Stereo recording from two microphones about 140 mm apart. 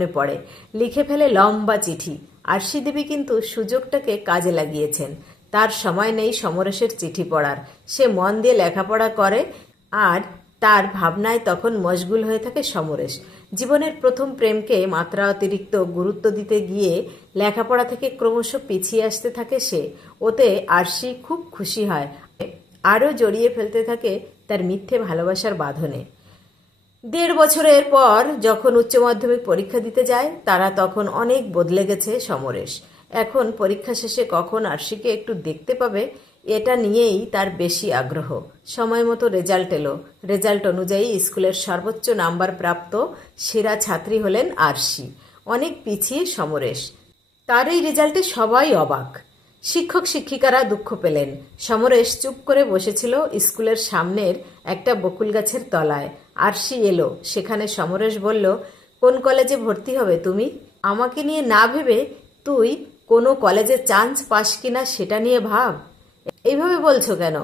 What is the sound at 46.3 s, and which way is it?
A woman's voice, 5° right (ahead or behind).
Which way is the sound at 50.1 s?
10° right (ahead or behind).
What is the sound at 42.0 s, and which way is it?
A woman's voice, 5° right (ahead or behind).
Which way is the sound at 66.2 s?
10° right (ahead or behind).